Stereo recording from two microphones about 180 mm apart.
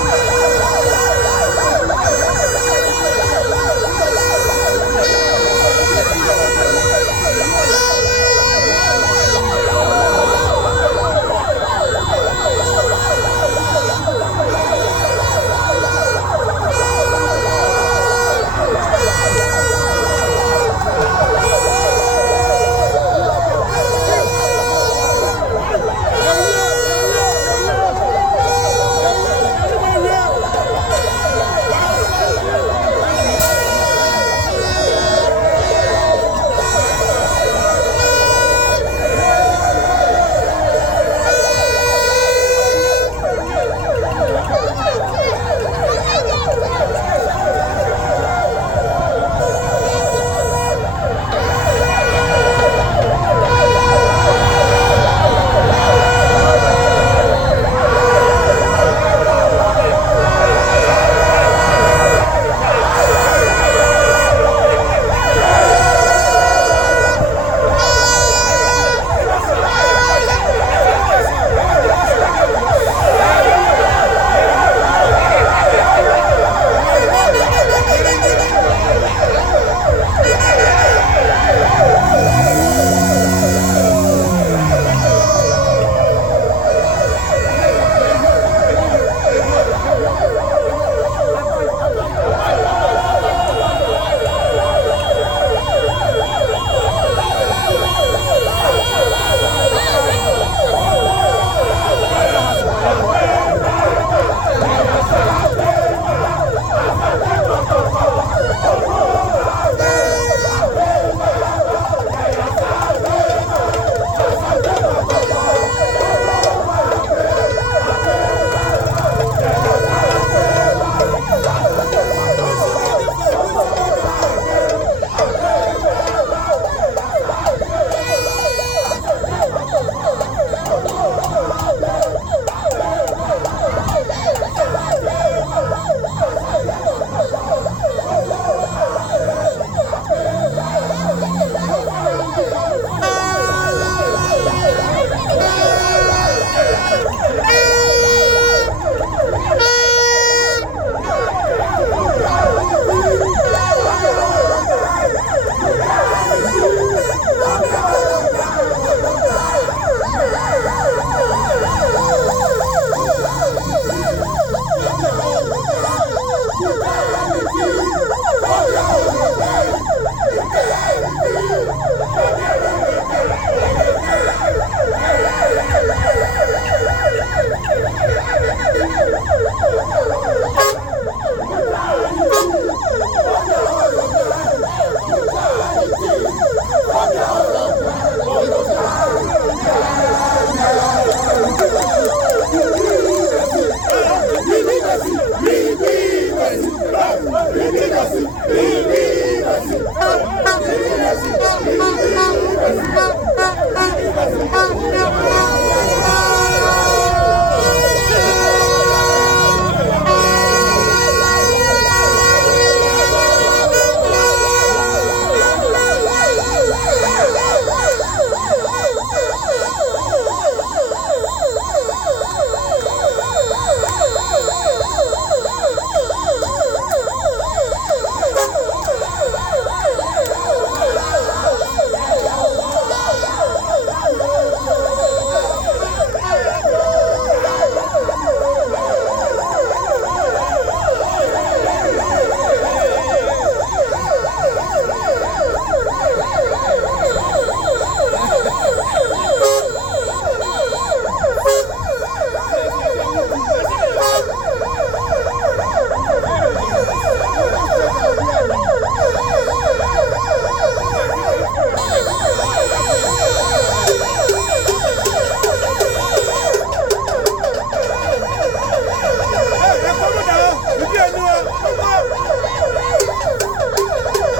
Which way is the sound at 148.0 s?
30° left (ahead or behind).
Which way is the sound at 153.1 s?
30° left (ahead or behind).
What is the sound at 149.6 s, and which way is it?
Music, 30° left (ahead or behind).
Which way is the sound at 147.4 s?
45° left (ahead or behind).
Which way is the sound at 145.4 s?
50° right (ahead or behind).